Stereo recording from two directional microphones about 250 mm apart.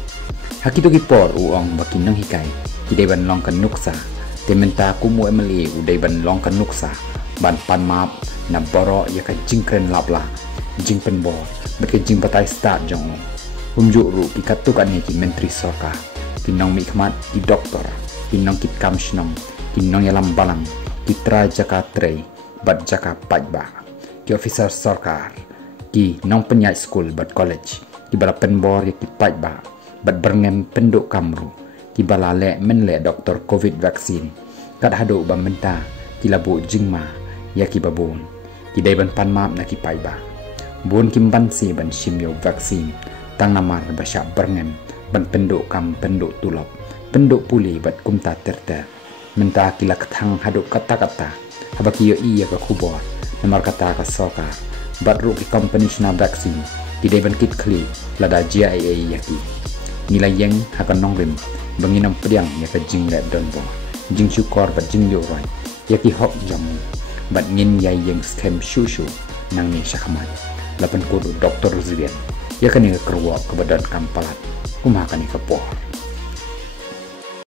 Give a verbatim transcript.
Hakito gipor uang bakin nang hikai idaiban longkan nuksa tementa kumu emali udaiban longkan nuksa ban pan map na boro yaka jingkren lapla jingpen bo beke jing patai start jong umjuk ru ki katukan ni ki menteri soka kinong mi khmat ki doktor kinong kit kamshnong kinong yalam balang kitra jaka trei bat jaka pajba ki officer sarkar ki nong penyai school bat college ki bala penbor ki pajba bat berngem penduk kamru ki bala le menle doktor covid vaksin kat hadu ba menta ki labu jingma ya ki babon ki daiban pan map na ki pajba bon kim ban si ban simyo vaksin tang namar basya berngem ban penduk kam penduk tulop penduk puli bat kumta terter menta ki la kathang hadu kata-kata habaki yo iya ka khubor namar kata ka soka bat ru ki company na vaksin ki daiban kit khli lada J I A yaki nilai yang hakan nongrim banginam priang yaka jingle donbo jing syukor bat jing yoroi yaki hok jamu bat ngin yai yang scam shushu nang ni syakhamat lapan kudu doktor Zulian yaka ni kerwa ke badan kampalat kumaka ni kapor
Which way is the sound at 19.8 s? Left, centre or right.
Left.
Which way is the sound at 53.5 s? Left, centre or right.
Left.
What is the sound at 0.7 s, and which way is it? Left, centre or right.
Speech, left.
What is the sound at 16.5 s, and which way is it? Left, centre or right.
Speech, left.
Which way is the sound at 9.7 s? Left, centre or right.
Left.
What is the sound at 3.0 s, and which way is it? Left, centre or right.
Speech, left.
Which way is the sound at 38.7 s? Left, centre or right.
Left.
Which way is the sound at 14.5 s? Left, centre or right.
Left.